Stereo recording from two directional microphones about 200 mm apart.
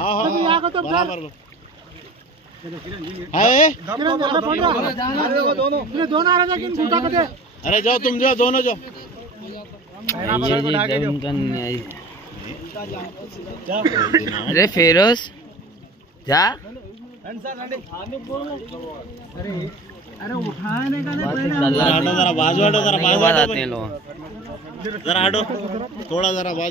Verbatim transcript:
अरे जाओ तुम जाओ दोनों जाओ। अरे फेरोज जा। अरे उठाने का नहीं, जरा बाजू हटो, जरा बाजू आते हैं लोग, जरा हटो थोड़ा, जरा बाजू।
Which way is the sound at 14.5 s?
15° left (ahead or behind).